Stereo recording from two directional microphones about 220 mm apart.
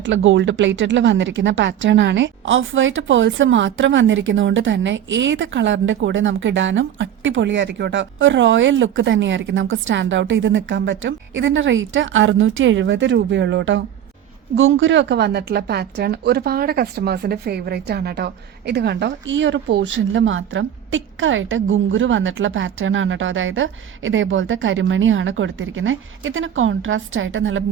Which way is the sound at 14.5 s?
60° right (ahead or behind).